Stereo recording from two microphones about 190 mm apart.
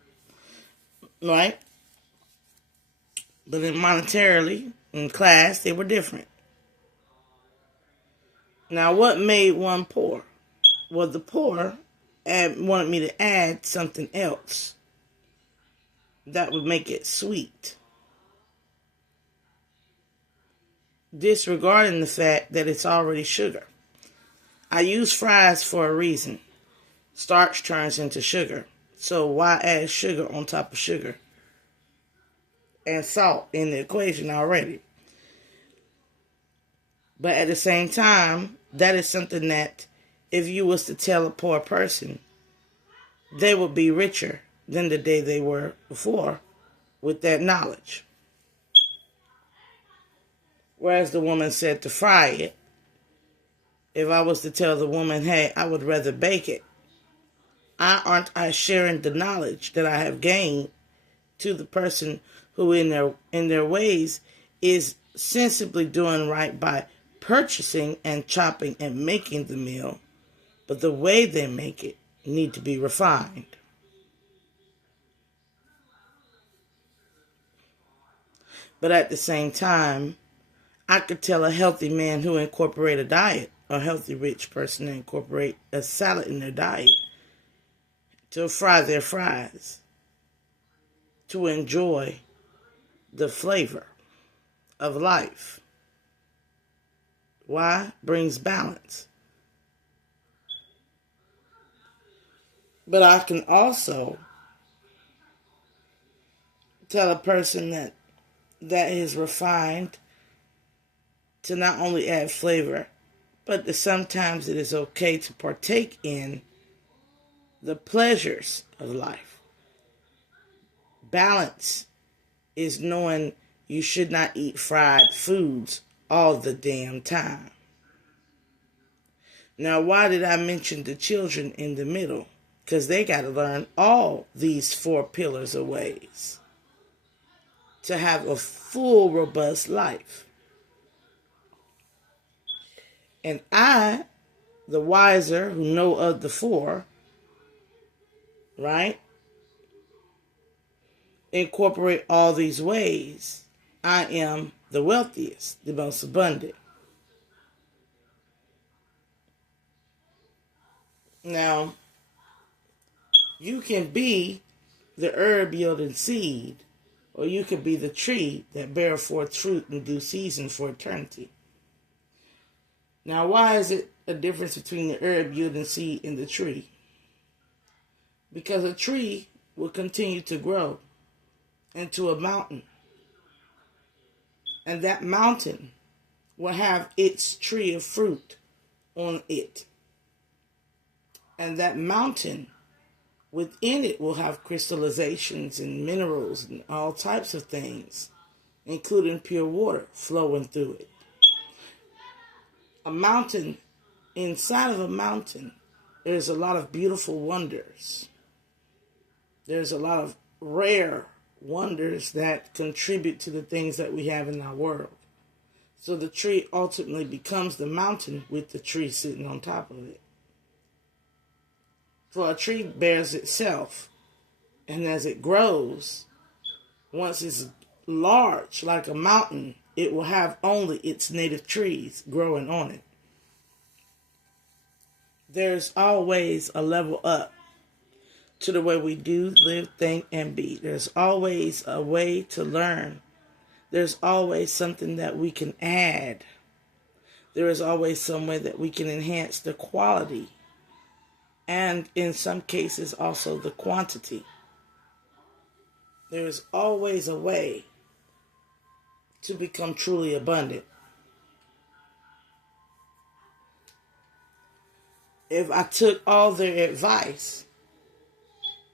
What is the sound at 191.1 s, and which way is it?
Speech, 40° right (ahead or behind).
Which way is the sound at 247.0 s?
35° right (ahead or behind).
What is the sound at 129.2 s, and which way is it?
Speech, 40° right (ahead or behind).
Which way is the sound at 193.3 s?
40° right (ahead or behind).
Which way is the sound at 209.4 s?
40° right (ahead or behind).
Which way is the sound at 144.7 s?
40° right (ahead or behind).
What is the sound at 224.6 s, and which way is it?
Speech, 40° right (ahead or behind).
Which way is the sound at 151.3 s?
35° right (ahead or behind).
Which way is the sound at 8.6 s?
35° right (ahead or behind).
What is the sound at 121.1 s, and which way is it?
Speech, 40° right (ahead or behind).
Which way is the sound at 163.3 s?
45° right (ahead or behind).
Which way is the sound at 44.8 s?
40° right (ahead or behind).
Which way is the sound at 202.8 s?
40° right (ahead or behind).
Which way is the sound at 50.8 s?
40° right (ahead or behind).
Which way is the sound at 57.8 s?
40° right (ahead or behind).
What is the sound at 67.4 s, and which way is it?
Speech, 35° right (ahead or behind).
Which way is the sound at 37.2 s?
40° right (ahead or behind).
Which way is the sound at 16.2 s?
40° right (ahead or behind).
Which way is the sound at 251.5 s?
35° right (ahead or behind).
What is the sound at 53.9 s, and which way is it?
Speech, 35° right (ahead or behind).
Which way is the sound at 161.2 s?
45° right (ahead or behind).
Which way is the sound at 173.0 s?
40° right (ahead or behind).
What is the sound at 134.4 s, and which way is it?
Speech, 40° right (ahead or behind).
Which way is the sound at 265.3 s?
40° right (ahead or behind).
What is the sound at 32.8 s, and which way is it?
Speech, 45° right (ahead or behind).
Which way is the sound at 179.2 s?
40° right (ahead or behind).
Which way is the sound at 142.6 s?
40° right (ahead or behind).